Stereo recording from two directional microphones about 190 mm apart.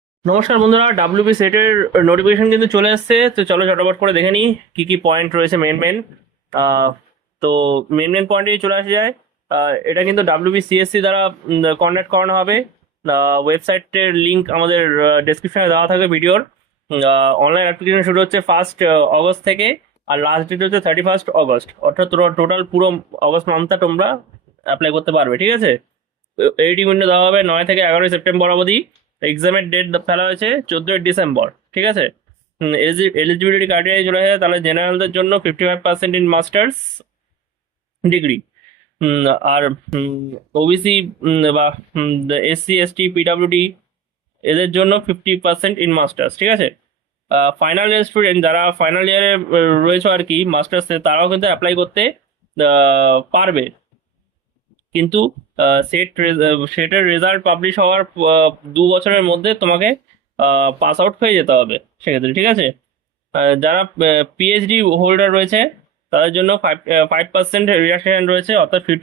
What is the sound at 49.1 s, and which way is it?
Speech, 60° right (ahead or behind).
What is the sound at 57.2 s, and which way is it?
Speech, 60° right (ahead or behind).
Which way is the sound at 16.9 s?
25° right (ahead or behind).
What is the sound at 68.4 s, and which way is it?
Speech, 65° right (ahead or behind).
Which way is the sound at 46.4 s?
40° right (ahead or behind).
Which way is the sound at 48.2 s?
50° right (ahead or behind).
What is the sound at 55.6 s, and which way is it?
Speech, 55° right (ahead or behind).